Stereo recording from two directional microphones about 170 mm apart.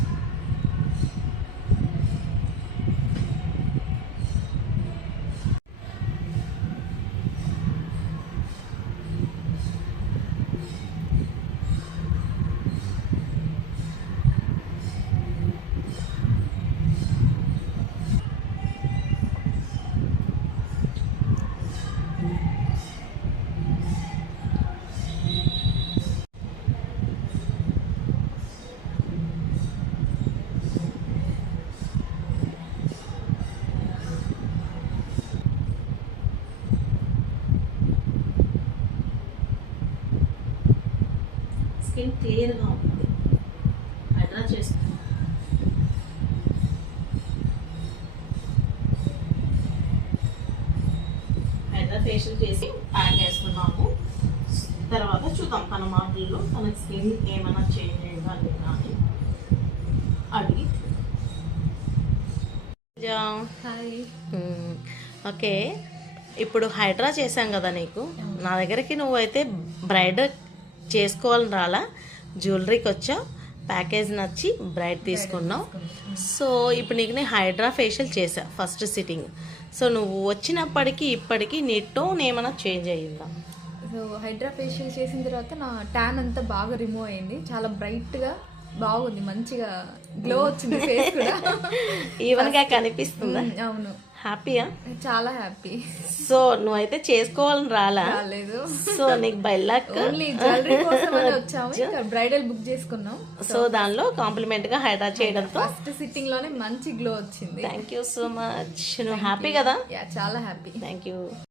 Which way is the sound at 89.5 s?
15° right (ahead or behind).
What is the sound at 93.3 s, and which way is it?
A woman's voice, 15° right (ahead or behind).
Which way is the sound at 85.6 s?
15° right (ahead or behind).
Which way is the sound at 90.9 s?
5° right (ahead or behind).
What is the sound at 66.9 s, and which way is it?
A woman's voice, 5° left (ahead or behind).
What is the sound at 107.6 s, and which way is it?
A woman's voice, centre (ahead or behind).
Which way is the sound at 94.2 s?
Centre (ahead or behind).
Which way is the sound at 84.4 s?
15° right (ahead or behind).